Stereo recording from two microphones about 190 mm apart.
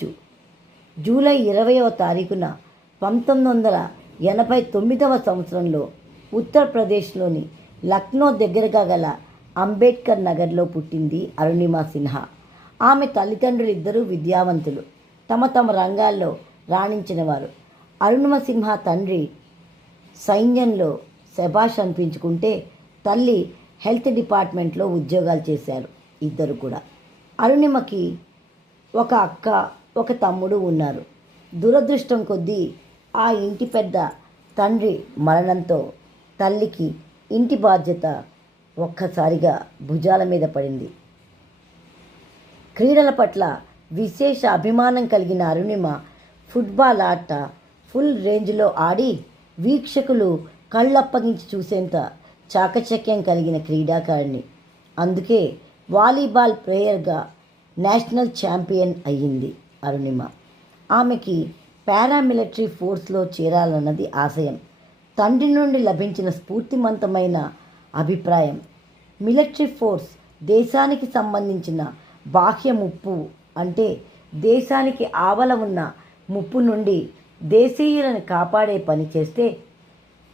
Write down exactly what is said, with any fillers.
July ఇరవయవ తారీఖున పంతొమ్మిది వందల ఎనభై తొమ్మిదవ సంవత్సరంలో ఉత్తరప్రదేశ్లోని లక్నో దగ్గరగా గల అంబేద్కర్ నగర్లో పుట్టింది అరుణిమా సిన్హా. ఆమె తల్లిదండ్రులు ఇద్దరూ విద్యావంతులు, తమ తమ రంగాల్లో రాణించినవారు. అరుణిమా సిన్హా తండ్రి సైన్యంలో శభాష్ అనిపించుకుంటే తల్లి హెల్త్ డిపార్ట్మెంట్లో ఉద్యోగాలు చేశారు ఇద్దరు కూడా. అరుణిమకి ఒక అక్క, ఒక తమ్ముడు ఉన్నారు. దురదృష్టం కొద్దీ ఆ ఇంటి పెద్ద తండ్రి మరణంతో తల్లికి ఇంటి బాధ్యత ఒక్కసారిగా భుజాల మీద పడింది. క్రీడల పట్ల విశేష అభిమానం కలిగిన అరుణిమ ఫుట్బాల్ ఆట ఫుల్ రేంజ్లో ఆడి వీక్షకులు కళ్ళప్పగించి చూసేంత చాకచక్యం కలిగిన క్రీడాకారిణి. అందుకే వాలీబాల్ ప్లేయర్గా నేషనల్ ఛాంపియన్ అయ్యింది అరుణిమ. ఆమెకి పారామిలిటరీ ఫోర్స్లో చేరాలన్నది ఆశయం. తండ్రి నుండి లభించిన స్ఫూర్తిమంతమైన అభిప్రాయం, మిలిటరీ ఫోర్స్ దేశానికి సంబంధించిన బాహ్య ముప్పు, అంటే దేశానికి ఆవల ఉన్న ముప్పు నుండి దేశీయులను కాపాడే పని చేస్తే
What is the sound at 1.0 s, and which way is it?
Speech, 15° right (ahead or behind).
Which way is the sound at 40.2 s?
15° right (ahead or behind).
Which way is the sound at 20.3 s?
15° right (ahead or behind).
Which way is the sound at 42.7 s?
20° right (ahead or behind).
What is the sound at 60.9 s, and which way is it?
Speech, 20° right (ahead or behind).